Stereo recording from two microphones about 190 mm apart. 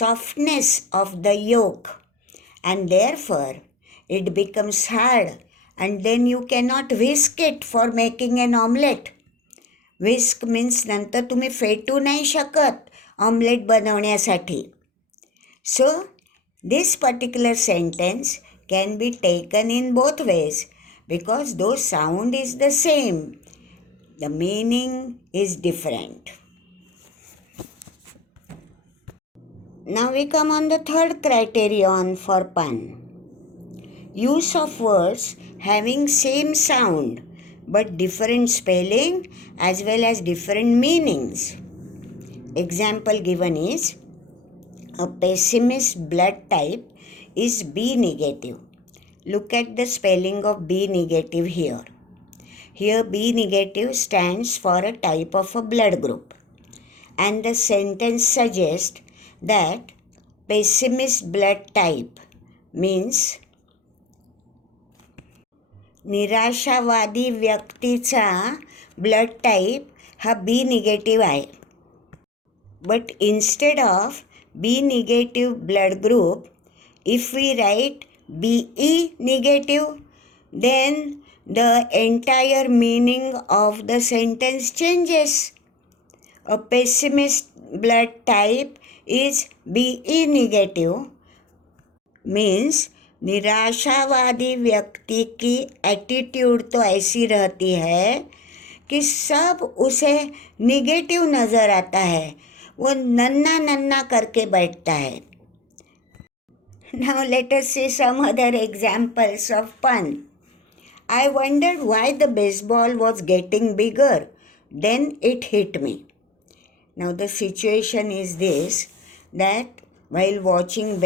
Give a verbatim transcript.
toughness of the yoke, and therefore it becomes hard, and then you cannot whisk it for making an omelette. Whisk means नंतर तुम्ही फेटू नाही शकत omelette बनवण्यासाठी. So this particular sentence can be taken in both ways because though sound is the same, the meaning is different. Now we come on the third criterion for pun. Use of words having same sound but different spelling as well as different meanings. Example given is, a pessimist blood type is B negative. Look at the spelling of B negative here. Here B negative stands for a type of a blood group. And the sentence suggests that pessimist blood type means निराशावादी व्यक्तीचा blood type हा B negative आहे. But instead of B negative blood group, if we write B E negative, then the entire meaning of the sentence changes. A pessimist blood type is B E negative means निराशावादी व्यक्ति की attitude तो ऐसी रहती है कि सब उसे निगेटिव नज़र आता है, वो नन्ना नन्ना करके बैठता है. Now let us see some other examples of pun. I wondered why the baseball was getting bigger. Then it hit me. Now the situation is this, that while watching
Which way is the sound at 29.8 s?
35° left (ahead or behind).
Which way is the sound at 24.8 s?
40° left (ahead or behind).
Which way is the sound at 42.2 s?
35° left (ahead or behind).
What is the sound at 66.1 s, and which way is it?
A woman's voice, 35° left (ahead or behind).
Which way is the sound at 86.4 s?
35° left (ahead or behind).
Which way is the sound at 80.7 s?
35° left (ahead or behind).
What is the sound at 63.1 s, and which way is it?
Speech, 30° left (ahead or behind).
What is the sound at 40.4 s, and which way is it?
A woman's voice, 50° left (ahead or behind).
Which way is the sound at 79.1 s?
55° left (ahead or behind).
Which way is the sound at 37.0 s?
50° left (ahead or behind).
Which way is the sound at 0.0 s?
35° left (ahead or behind).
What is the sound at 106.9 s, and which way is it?
A woman's voice, 40° left (ahead or behind).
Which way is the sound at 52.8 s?
35° left (ahead or behind).